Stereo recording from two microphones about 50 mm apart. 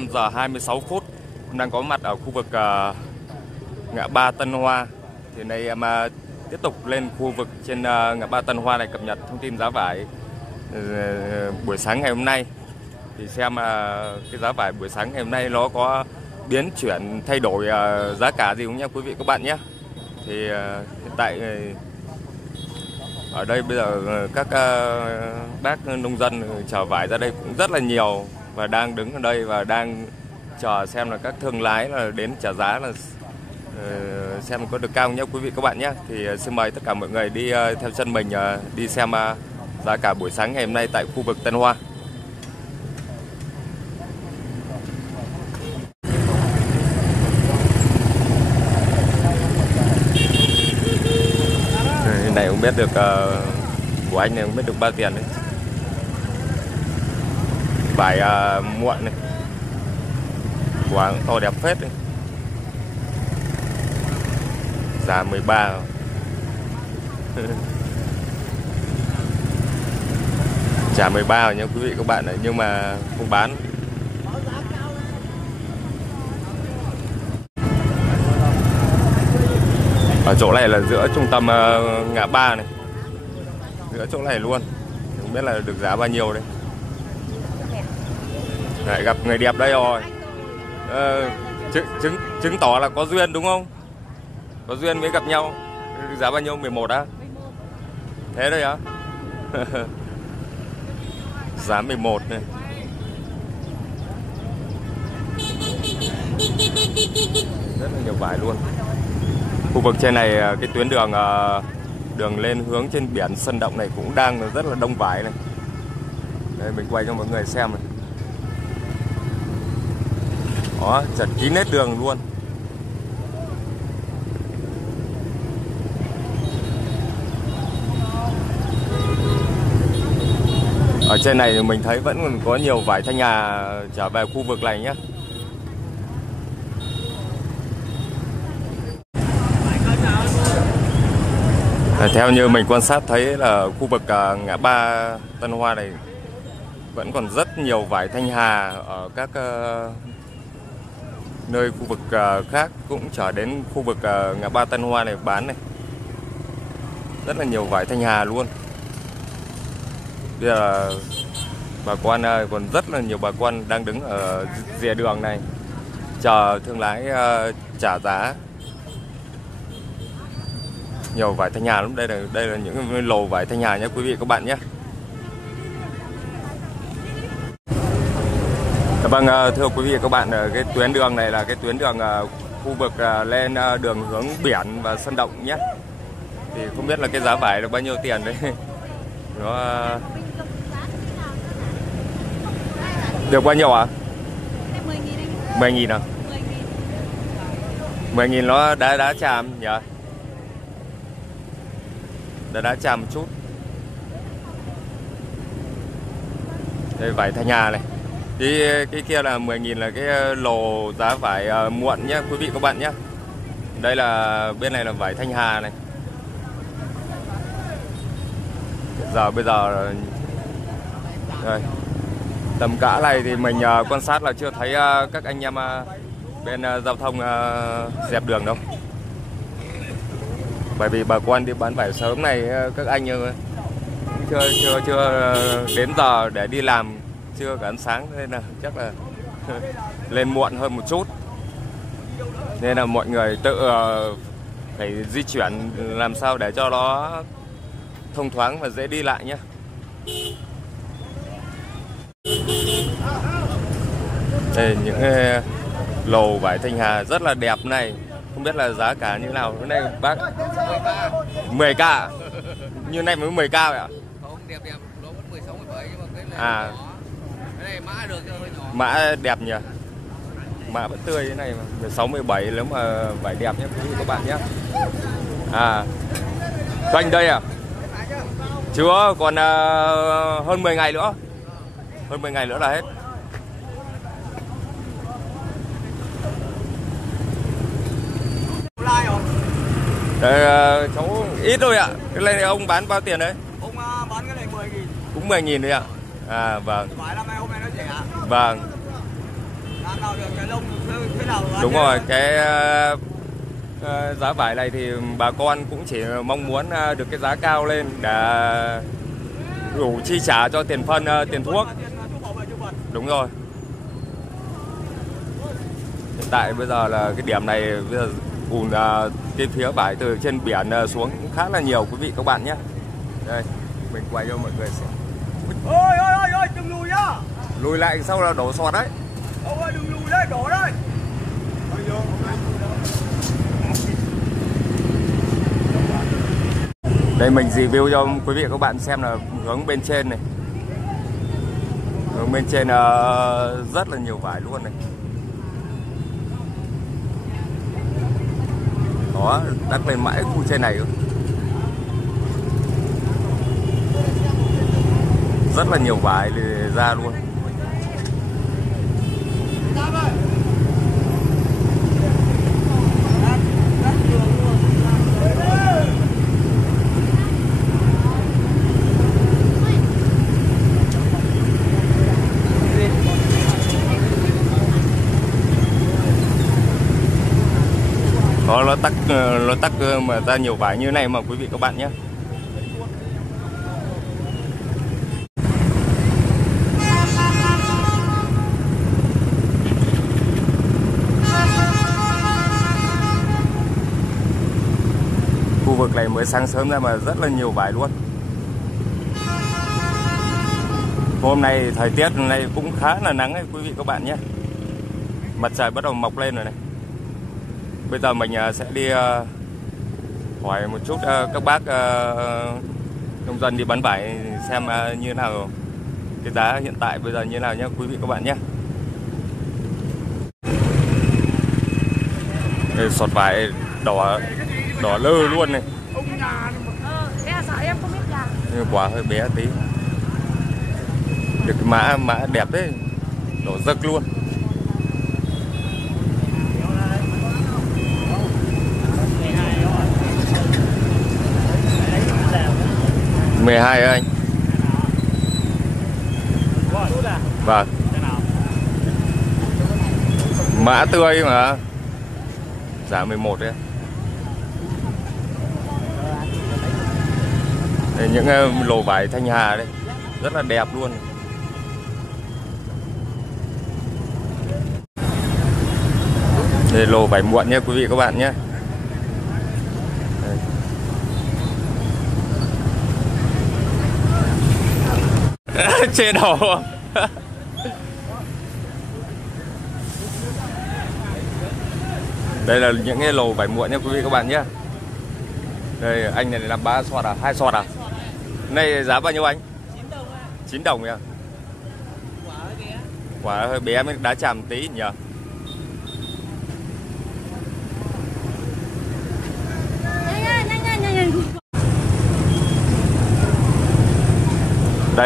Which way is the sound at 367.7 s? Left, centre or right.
Centre.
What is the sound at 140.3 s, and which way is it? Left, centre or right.
Speech, centre.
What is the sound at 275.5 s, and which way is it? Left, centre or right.
Speech, centre.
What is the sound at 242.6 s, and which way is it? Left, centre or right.
Speech, left.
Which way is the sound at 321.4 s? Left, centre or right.
Left.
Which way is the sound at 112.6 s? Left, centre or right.
Left.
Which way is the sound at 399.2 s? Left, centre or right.
Centre.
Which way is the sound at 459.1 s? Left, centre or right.
Centre.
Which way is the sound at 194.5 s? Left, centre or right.
Centre.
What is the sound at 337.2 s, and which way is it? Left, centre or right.
Speech, left.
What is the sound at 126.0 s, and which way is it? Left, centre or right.
Vehicle, centre.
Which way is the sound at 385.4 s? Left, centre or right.
Centre.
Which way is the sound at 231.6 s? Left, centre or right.
Left.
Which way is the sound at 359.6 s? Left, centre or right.
Centre.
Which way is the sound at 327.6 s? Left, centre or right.
Left.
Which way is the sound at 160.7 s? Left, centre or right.
Centre.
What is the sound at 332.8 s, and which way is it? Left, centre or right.
Vehicle, centre.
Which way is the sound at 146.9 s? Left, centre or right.
Centre.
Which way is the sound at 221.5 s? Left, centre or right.
Left.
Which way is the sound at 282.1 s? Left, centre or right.
Centre.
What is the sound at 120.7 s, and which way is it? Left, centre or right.
Speech, left.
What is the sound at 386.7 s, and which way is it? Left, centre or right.
Vehicle, centre.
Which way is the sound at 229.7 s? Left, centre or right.
Centre.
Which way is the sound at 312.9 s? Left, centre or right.
Centre.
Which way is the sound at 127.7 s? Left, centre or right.
Centre.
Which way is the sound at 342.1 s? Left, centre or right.
Left.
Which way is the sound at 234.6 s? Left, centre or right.
Centre.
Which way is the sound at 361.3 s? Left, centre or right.
Centre.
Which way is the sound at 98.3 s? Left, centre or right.
Centre.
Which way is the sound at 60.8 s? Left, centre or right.
Centre.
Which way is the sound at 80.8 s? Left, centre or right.
Centre.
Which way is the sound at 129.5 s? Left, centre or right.
Centre.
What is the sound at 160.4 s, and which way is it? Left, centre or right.
Speech, centre.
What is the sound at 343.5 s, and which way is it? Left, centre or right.
Speech, left.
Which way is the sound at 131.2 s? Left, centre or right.
Left.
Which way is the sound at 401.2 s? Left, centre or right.
Left.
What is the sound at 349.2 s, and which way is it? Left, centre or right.
Speech, left.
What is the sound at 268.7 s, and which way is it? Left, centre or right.
Speech, centre.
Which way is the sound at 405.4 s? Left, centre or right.
Left.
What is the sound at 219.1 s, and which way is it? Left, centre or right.
Speech, centre.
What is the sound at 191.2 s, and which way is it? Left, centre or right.
Vehicle, centre.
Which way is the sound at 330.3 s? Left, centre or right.
Left.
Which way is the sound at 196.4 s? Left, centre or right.
Centre.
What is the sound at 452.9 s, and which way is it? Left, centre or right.
Speech, centre.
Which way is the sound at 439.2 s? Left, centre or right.
Centre.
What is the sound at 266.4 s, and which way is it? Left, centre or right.
Speech, centre.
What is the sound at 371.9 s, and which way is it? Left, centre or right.
Vehicle, left.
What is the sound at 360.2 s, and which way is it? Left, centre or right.
Vehicle, centre.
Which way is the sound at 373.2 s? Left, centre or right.
Left.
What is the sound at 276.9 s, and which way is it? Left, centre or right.
Speech, centre.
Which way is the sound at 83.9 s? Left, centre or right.
Centre.